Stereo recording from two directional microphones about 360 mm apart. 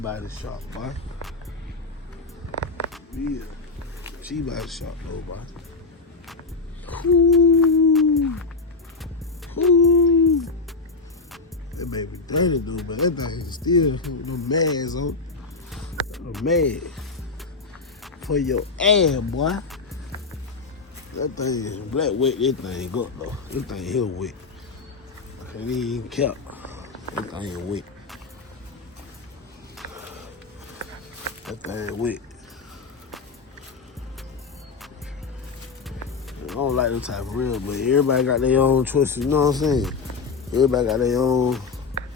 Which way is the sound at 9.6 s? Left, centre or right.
Left.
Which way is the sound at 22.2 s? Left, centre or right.
Centre.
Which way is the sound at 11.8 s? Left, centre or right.
Centre.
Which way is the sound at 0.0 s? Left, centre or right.
Left.